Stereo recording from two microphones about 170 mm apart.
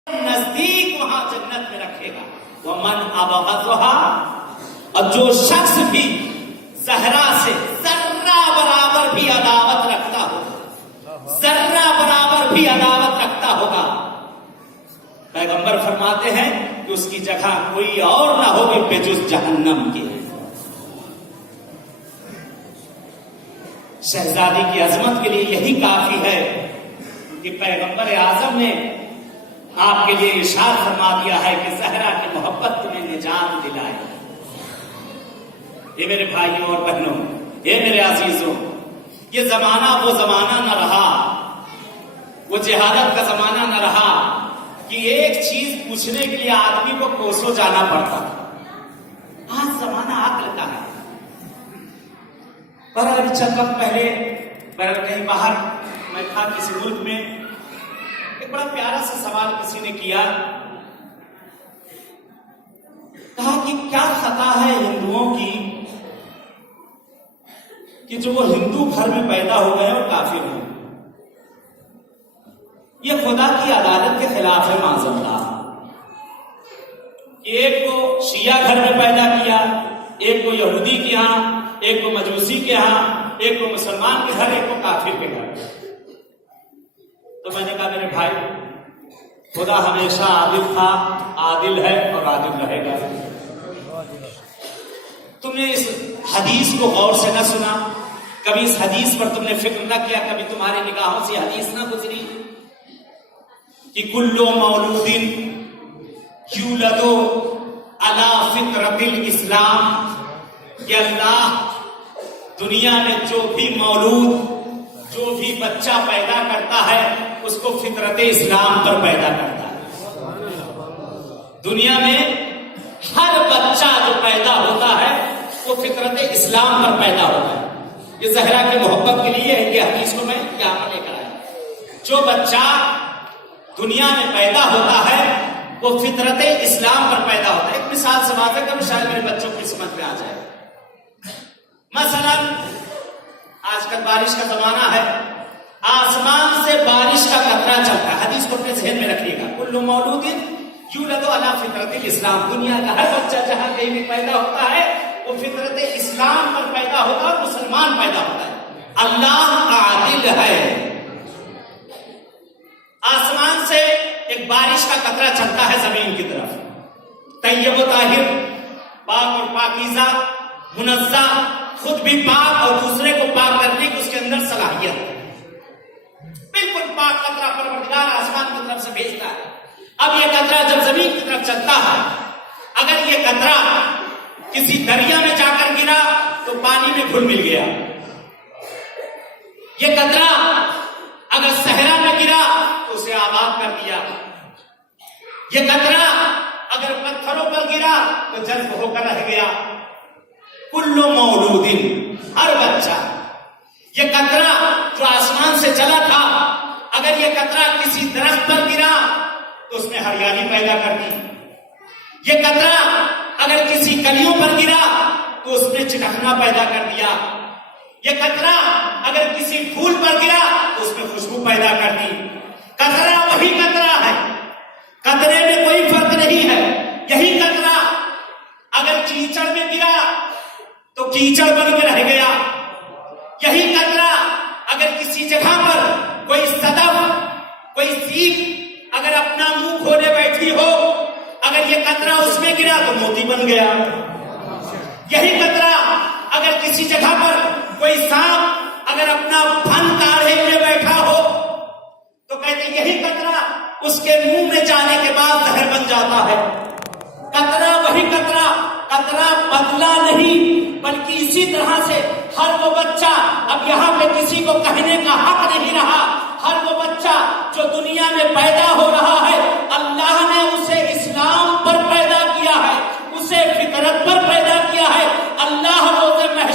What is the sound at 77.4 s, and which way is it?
Speech, 35° left (ahead or behind).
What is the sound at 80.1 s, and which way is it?
A man's voice, 35° left (ahead or behind).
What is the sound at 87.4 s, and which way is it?
A man's voice, 35° left (ahead or behind).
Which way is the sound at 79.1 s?
35° left (ahead or behind).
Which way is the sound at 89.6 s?
35° left (ahead or behind).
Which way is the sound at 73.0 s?
40° left (ahead or behind).